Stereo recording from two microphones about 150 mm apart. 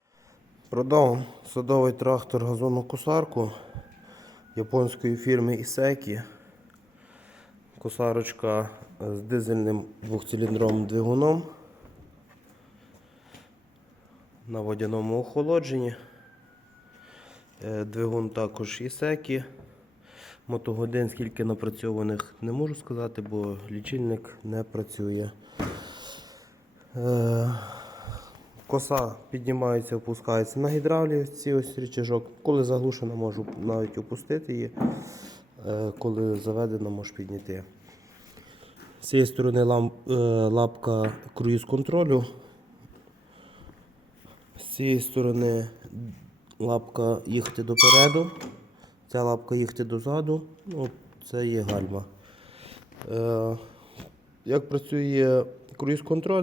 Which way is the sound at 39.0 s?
35° right (ahead or behind).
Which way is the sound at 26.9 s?
25° right (ahead or behind).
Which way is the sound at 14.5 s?
5° left (ahead or behind).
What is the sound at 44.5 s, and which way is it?
Speech, 35° right (ahead or behind).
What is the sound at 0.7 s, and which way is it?
Speech, 20° right (ahead or behind).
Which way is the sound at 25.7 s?
30° right (ahead or behind).